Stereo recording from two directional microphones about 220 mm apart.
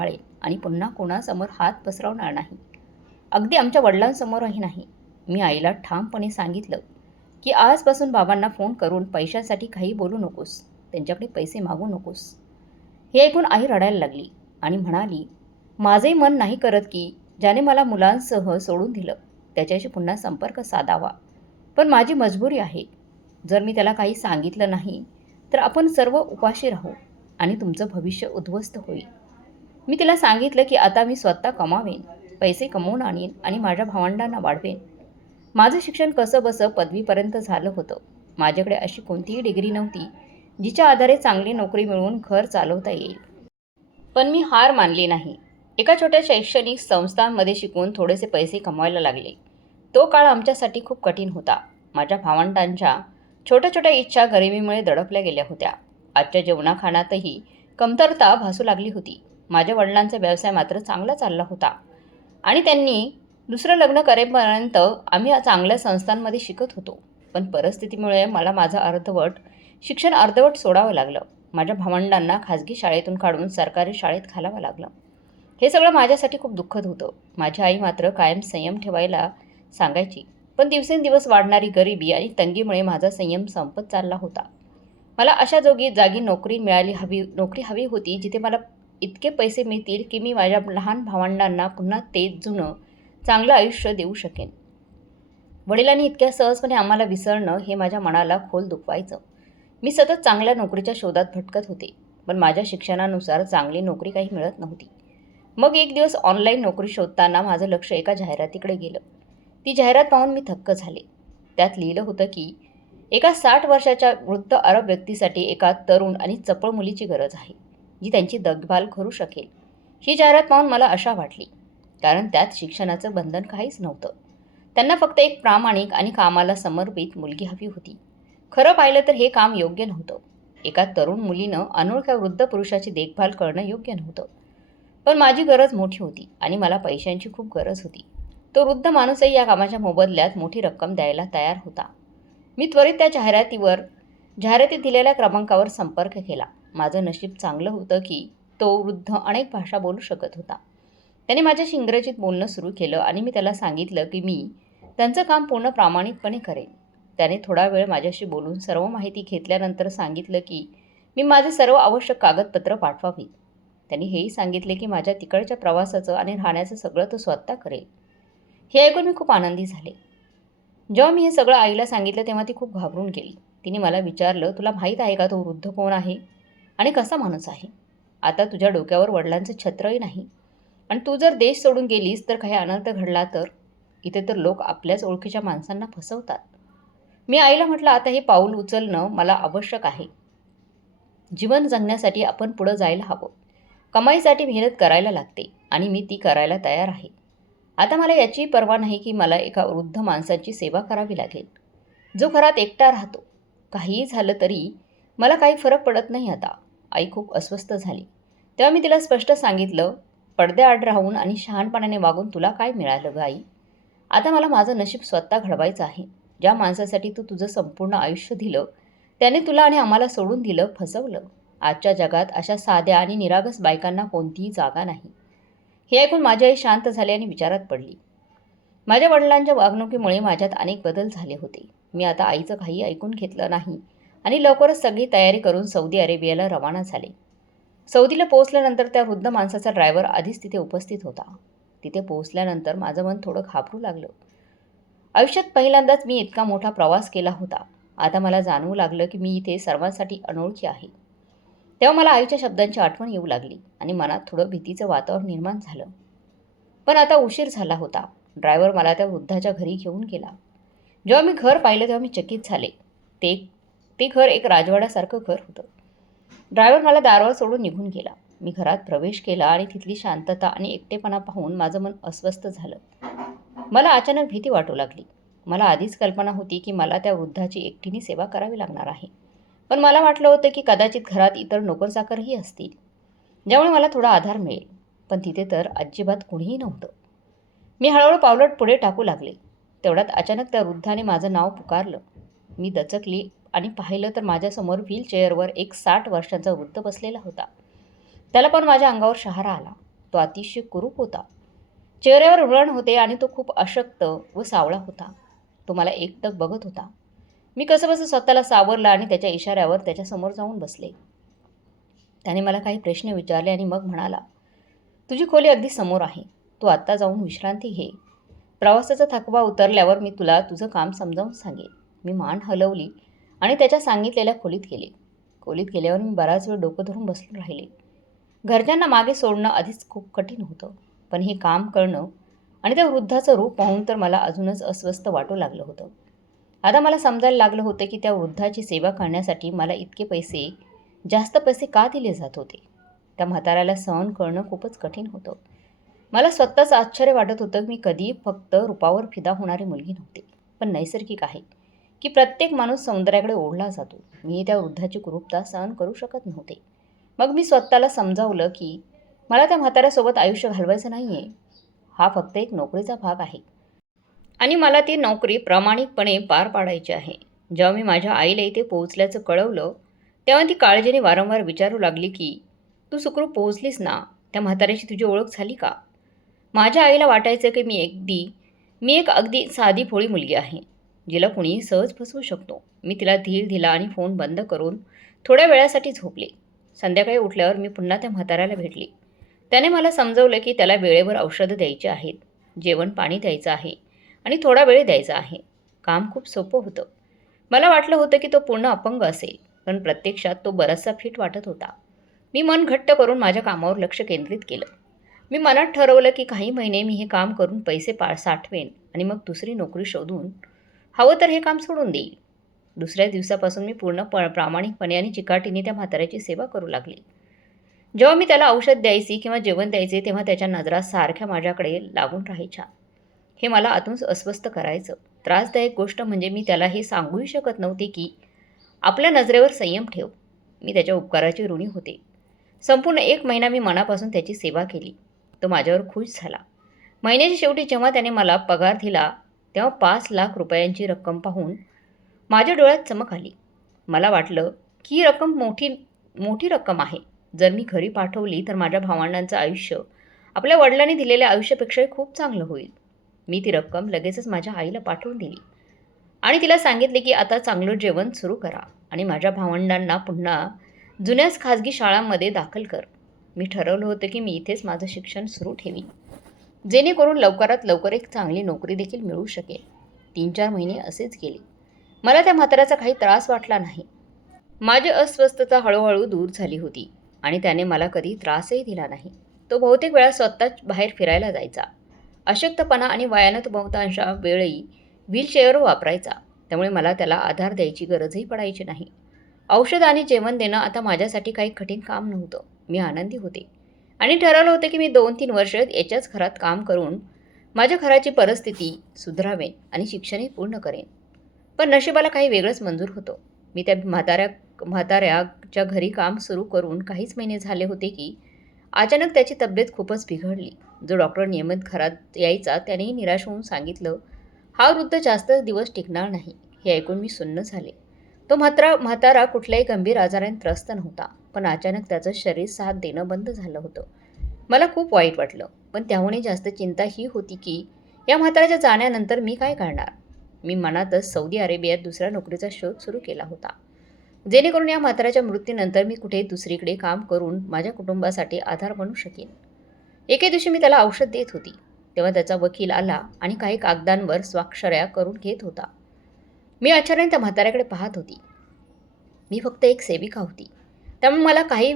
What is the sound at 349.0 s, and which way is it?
A woman's voice, 10° right (ahead or behind).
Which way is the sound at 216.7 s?
10° right (ahead or behind).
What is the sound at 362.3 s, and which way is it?
A woman's voice, 10° right (ahead or behind).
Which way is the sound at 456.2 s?
5° right (ahead or behind).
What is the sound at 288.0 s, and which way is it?
A woman's voice, 5° right (ahead or behind).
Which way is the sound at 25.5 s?
10° right (ahead or behind).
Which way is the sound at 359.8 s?
5° right (ahead or behind).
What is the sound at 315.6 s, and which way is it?
Speech, 5° right (ahead or behind).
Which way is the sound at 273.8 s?
5° right (ahead or behind).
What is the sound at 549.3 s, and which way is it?
A woman's voice, centre (ahead or behind).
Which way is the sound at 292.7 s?
5° right (ahead or behind).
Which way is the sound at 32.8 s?
5° right (ahead or behind).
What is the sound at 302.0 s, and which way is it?
A woman's voice, 5° right (ahead or behind).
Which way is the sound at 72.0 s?
10° right (ahead or behind).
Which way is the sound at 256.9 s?
10° right (ahead or behind).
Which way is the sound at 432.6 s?
5° right (ahead or behind).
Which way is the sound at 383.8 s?
5° right (ahead or behind).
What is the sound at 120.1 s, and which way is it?
A woman's voice, 10° right (ahead or behind).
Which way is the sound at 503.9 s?
Centre (ahead or behind).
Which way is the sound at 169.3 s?
10° right (ahead or behind).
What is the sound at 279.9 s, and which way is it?
A woman's voice, 5° right (ahead or behind).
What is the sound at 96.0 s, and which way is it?
A woman's voice, 10° right (ahead or behind).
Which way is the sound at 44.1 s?
10° right (ahead or behind).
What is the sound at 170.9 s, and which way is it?
A woman's voice, 10° right (ahead or behind).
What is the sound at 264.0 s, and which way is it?
A woman's voice, 10° right (ahead or behind).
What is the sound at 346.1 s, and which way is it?
A woman's voice, 5° right (ahead or behind).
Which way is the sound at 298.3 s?
10° right (ahead or behind).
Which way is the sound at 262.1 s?
10° right (ahead or behind).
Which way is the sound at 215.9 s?
10° right (ahead or behind).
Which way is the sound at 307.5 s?
5° right (ahead or behind).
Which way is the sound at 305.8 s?
5° right (ahead or behind).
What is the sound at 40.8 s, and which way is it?
A woman's voice, 10° right (ahead or behind).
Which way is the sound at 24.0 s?
10° right (ahead or behind).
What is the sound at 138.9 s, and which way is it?
A woman's voice, 10° right (ahead or behind).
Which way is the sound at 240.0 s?
10° right (ahead or behind).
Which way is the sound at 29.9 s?
10° right (ahead or behind).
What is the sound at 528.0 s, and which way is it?
A woman's voice, centre (ahead or behind).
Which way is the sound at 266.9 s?
5° right (ahead or behind).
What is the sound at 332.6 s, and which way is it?
Speech, 5° right (ahead or behind).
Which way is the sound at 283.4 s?
5° right (ahead or behind).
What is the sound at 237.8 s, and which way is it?
Speech, 10° right (ahead or behind).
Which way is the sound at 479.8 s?
5° right (ahead or behind).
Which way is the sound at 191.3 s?
10° right (ahead or behind).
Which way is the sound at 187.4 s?
10° right (ahead or behind).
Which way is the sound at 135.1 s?
10° right (ahead or behind).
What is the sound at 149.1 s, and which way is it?
A woman's voice, 10° right (ahead or behind).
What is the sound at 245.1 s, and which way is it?
A woman's voice, 10° right (ahead or behind).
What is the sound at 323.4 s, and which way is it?
Speech, 10° right (ahead or behind).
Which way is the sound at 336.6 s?
10° right (ahead or behind).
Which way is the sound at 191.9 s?
10° right (ahead or behind).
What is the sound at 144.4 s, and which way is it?
A woman's voice, 10° right (ahead or behind).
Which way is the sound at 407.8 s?
5° right (ahead or behind).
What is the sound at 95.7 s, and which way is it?
A woman's voice, 10° right (ahead or behind).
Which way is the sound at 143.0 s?
10° right (ahead or behind).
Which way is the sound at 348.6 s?
25° right (ahead or behind).